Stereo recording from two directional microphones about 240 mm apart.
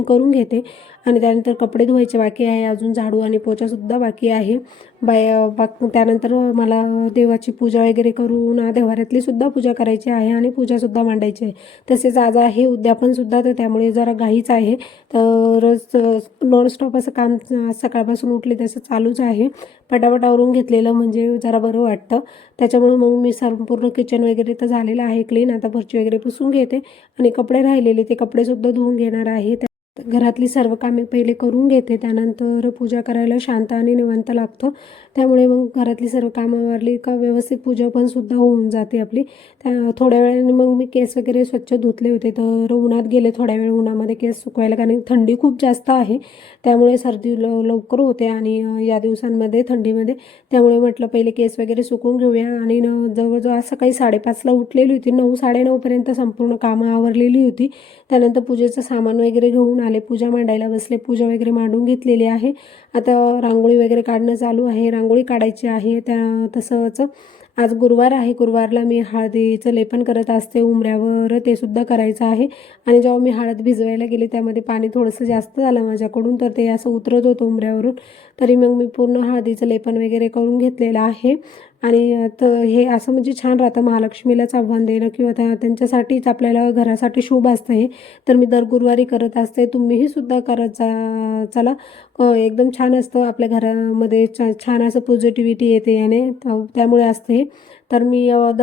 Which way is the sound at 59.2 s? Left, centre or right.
Left.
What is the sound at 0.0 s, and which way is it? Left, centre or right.
A woman's voice, left.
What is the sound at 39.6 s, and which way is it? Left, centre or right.
Speech, left.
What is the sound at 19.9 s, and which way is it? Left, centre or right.
Speech, left.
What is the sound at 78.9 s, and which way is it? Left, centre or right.
A woman's voice, left.